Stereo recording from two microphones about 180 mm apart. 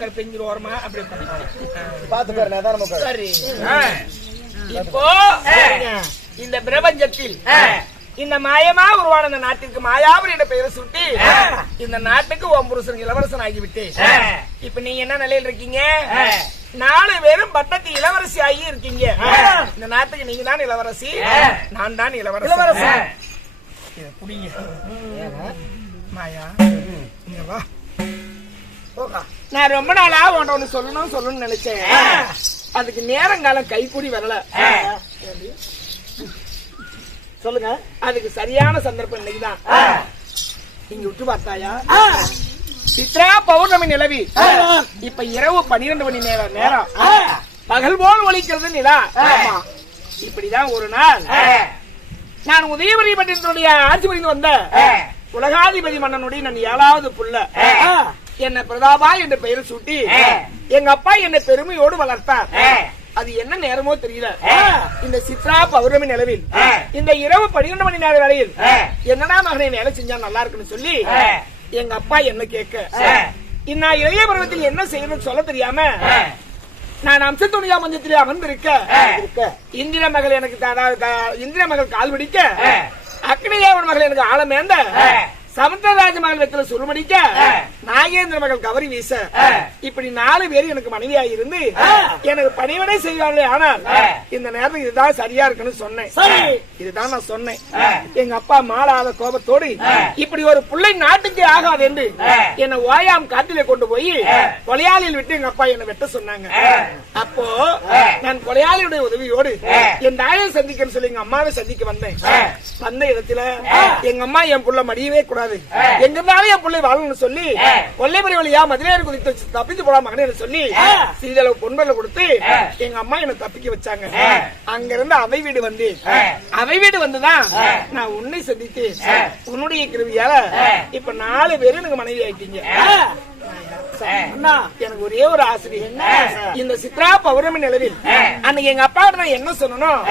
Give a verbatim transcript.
பெஞ்சு ஓரமா அப்படி பாத்துக்காரு நமக்கு சரி. இப்போ இந்த பிரபஞ்சத்தில் இந்த மாயமா உருவான இந்த நாட்டிற்கு மாயாவரி என்ற பெயரை சுட்டி இந்த நாட்டுக்கு ஓம் புருஷன் இளவரசன் ஆகிவிட்டு இப்ப நீங்க என்ன நிலையில் இருக்கீங்க? நாலு பேரும் பட்டத்து இளவரசி ஆகி இருக்கீங்க. இந்த நாட்டுக்கு நீங்க தான் இளவரசி, நான் தான் இளவரசி. புடிங்க மாயா, இங்க வா. நான் ரொம்ப நாளா உன்ட ஒண்ணு சொல்லணும் சொல்லணும்னு நினைச்சேன். அதுக்கு நேரங்காலம் கைக்கூடி வரல. சொல்லுங்க. அதுக்கு சரியான சந்தர்ப்பம் இன்னைக்குதான். நீங்க விட்டு பார்த்தாயா? சித்ரா பௌர்ணமி நிலவி இப்ப இரவு பன்னிரண்டு மணி நேரம் நேரம் பகல் போல் ஒலிக்கிறது நிலா. இப்படிதான் ஒரு நாள் நான் உதயபுரி பட்டத்தினுடைய ஆட்சி புரிந்து வந்த உலகாதிபதி மன்னனுடைய நான் ஏழாவது புள்ள என்ன பிரதாபா என்ற பெயரை சூட்டி எங்க அப்பா என்னை பெருமையோடு வளர்த்தார். அது என்ன நேரமோ தெரியல. இந்த சித்ரா பௌர்ணமி நிலவில் இந்த இரவு பன்னிரண்டு மணி நேரம் வேளையில் என்னடா மகனை வேலை செஞ்சா நல்லா இருக்குன்னு சொல்லி எங்க அப்பா என்ன கேட்க இன்னும் இளைய பருவத்தில் என்ன செய்யணும்னு சொல்ல தெரியாம நான் அம்சத்துணியா மஞ்சத்திலே அமர்ந்திருக்க இந்திர மகள் எனக்கு இந்திர மகள் கால் பிடிக்க அக்னிதேவன் மகள் எனக்கு ஆழமேந்த சமுத்திரராஜ மகள் வெத்தல சுருமடிக்க நாகேந்திர மகள் கவரி வீச இப்படி நாலு பேர் எனக்கு மனைவியாக இருந்து எனக்கு பணிவடை செய்வாங்களே. ஆனால் இந்த நேரத்தில் இதுதான் சரியா இருக்குன்னு சொன்னேன். இதுதான் நான் சொன்னேன். எங்க அப்பா மாளாத கோபத்தோடு இப்படி ஒரு பிள்ளை நாட்டுக்கு ஆகாது என்று என்னை ஓயாம் காட்டிலே கொண்டு போய் கொலையாளியில் விட்டு எங்க அப்பா என்னை வெட்ட சொன்னாங்க. அப்போ நான் கொலையாளியுடைய உதவியோடு என் தாயை சந்திக்கன்னு சொல்லி எங்க அம்மாவை சந்திக்க வந்தேன். வந்த இடத்துல எங்க அம்மா என் புள்ள மடியவே கூடாது, எங்கிருந்தாலும் என் பிள்ளை வாழணும்னு சொல்லி கொல்லைமறை வழியா மதுரையார் குதித்து தப்பிச்சு போலாம் மகனே சொல்லி சிறிதளவு பொன்பல கொடுத்து எங்க அம்மா என்ன தப்பிக்க வச்சாங்க. அங்க இருந்து அவை வீடு வந்து அவை வீடு வந்துதான் நான் உன்னை சந்தித்து உன்னுடைய கிருவியால இப்ப நாலு பேரும் எனக்கு மனைவி ஆயிட்டீங்க. எனக்கு ஒரே ஒரு ஆசிரியர் இந்த சித்ரா பௌர்ணமி நிலவில் அன்னைக்கு எங்க அப்பா என்ன சொல்லணும்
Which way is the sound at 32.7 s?
10° left (ahead or behind).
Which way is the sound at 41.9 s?
20° right (ahead or behind).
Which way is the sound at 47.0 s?
20° right (ahead or behind).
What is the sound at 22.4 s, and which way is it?
Speech, 15° right (ahead or behind).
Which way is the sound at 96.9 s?
Centre (ahead or behind).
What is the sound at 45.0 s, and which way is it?
Speech, 5° left (ahead or behind).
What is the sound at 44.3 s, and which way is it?
Speech, 20° right (ahead or behind).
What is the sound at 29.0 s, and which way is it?
Speech, 15° right (ahead or behind).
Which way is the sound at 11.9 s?
Centre (ahead or behind).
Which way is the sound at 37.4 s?
10° left (ahead or behind).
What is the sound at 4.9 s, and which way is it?
Speech, centre (ahead or behind).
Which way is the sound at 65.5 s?
5° left (ahead or behind).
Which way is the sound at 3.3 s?
15° left (ahead or behind).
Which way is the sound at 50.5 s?
Centre (ahead or behind).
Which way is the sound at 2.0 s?
15° right (ahead or behind).